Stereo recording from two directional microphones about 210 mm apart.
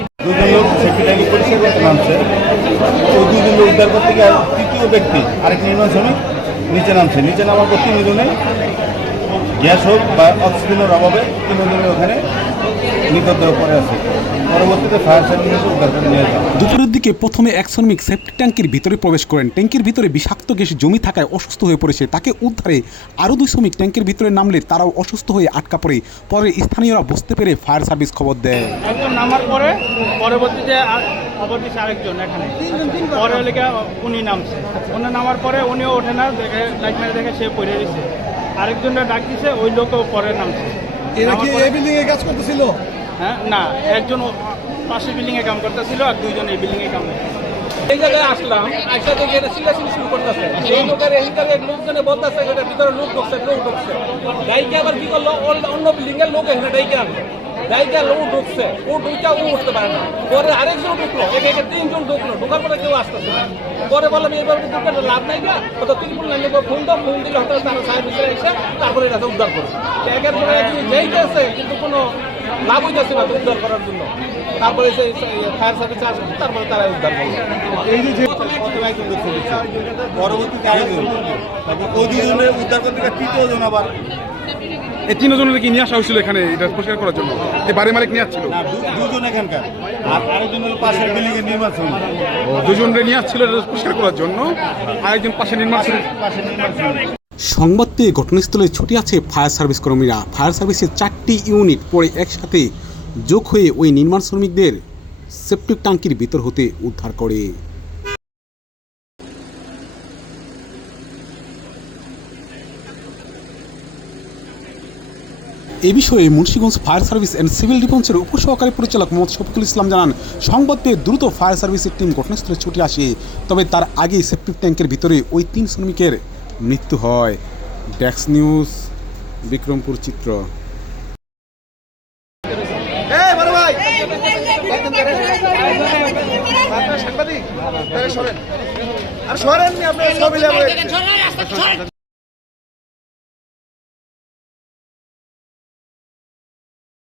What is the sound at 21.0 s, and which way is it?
Speech, 45° left (ahead or behind).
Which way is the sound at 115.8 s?
25° left (ahead or behind).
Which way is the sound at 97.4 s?
15° left (ahead or behind).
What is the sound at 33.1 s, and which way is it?
A man's voice, centre (ahead or behind).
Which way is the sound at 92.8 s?
20° right (ahead or behind).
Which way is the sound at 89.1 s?
30° right (ahead or behind).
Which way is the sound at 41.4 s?
50° left (ahead or behind).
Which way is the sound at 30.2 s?
Centre (ahead or behind).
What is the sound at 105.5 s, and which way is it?
Speech, 20° left (ahead or behind).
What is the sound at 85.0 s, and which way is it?
A man's voice, 25° right (ahead or behind).